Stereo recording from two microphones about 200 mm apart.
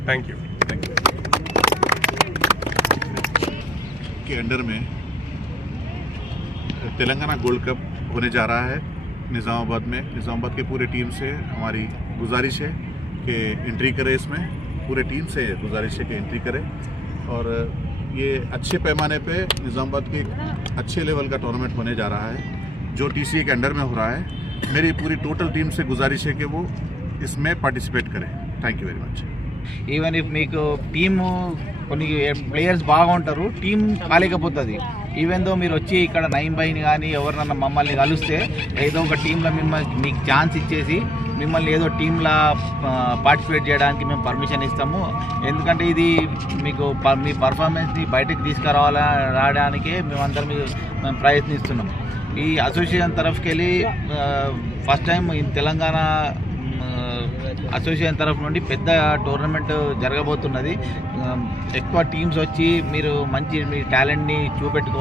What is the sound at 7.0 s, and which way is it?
Speech, 10° right (ahead or behind).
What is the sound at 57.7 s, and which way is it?
Speech, centre (ahead or behind).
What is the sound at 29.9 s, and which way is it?
Speech, 5° left (ahead or behind).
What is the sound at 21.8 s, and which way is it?
Speech, 10° right (ahead or behind).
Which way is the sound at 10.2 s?
5° right (ahead or behind).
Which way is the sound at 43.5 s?
5° left (ahead or behind).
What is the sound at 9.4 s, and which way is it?
Speech, 15° left (ahead or behind).